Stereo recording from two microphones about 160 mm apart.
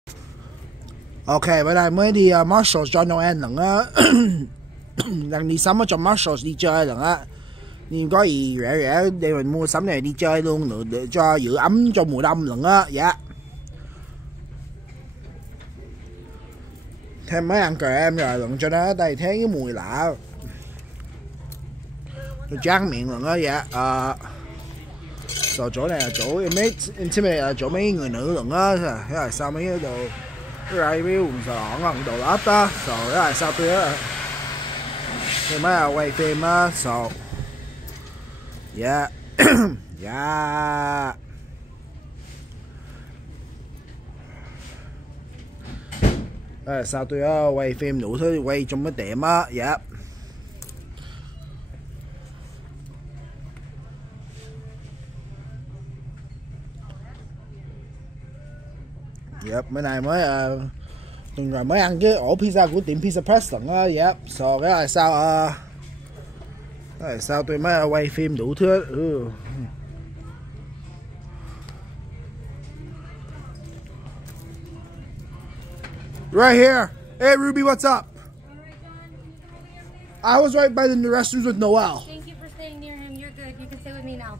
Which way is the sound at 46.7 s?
5° left (ahead or behind).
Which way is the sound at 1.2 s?
20° right (ahead or behind).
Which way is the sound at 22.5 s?
5° right (ahead or behind).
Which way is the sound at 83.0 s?
50° right (ahead or behind).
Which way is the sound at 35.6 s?
Centre (ahead or behind).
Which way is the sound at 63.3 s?
45° right (ahead or behind).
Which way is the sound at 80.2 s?
30° right (ahead or behind).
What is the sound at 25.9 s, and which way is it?
Speech, 20° left (ahead or behind).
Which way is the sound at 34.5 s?
30° left (ahead or behind).